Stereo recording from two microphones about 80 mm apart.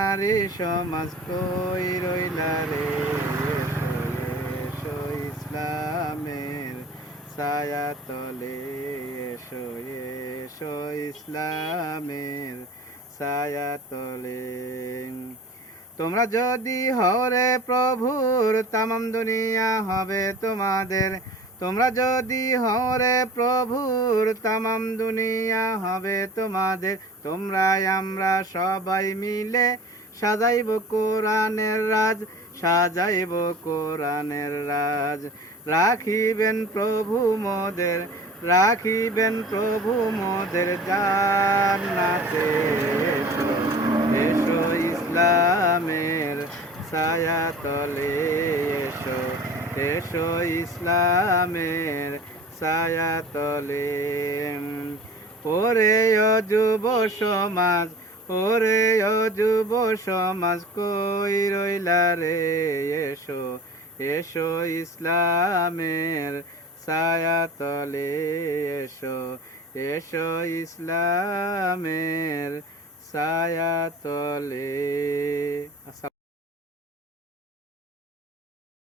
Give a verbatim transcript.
আরে সমাজ কই রইলা রে, এসো ইসলামের ছায়া তলে, এসো এসো ইসলামের ছায়া তলে। তোমরা যদি হরে প্রভুর তামাম দুনিয়া হবে তোমাদের, তোমরা যদি হরে প্রভুর তামাম দুনিয়া হবে তোমাদের। তোমরা আমরা সবাই মিলে সাজাইব কোরআনের রাজ, সাজাইব কোরআনের রাজ। রাখিবেন প্রভু মোদের, রাখিবেন প্রভু মোদের জান্নাতে। এসো এসো ইসলামের ছায়া তলে, এসো এসো ইসলামের ছায়া তলে। ওরে ও যুব সমাজ, ওরে ও যুব সমাজ কই রইলা রে, এসো এসো ইসলামের ছায়া তলে, এসো এসো ইসলামের ছায়া তলে।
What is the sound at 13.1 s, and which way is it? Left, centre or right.
Mantra, left.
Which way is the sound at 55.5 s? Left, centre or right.
Left.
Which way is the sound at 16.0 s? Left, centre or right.
Left.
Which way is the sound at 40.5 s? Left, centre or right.
Left.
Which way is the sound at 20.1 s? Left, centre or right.
Left.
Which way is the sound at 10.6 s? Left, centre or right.
Left.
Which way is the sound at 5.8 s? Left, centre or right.
Left.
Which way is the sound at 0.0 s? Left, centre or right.
Left.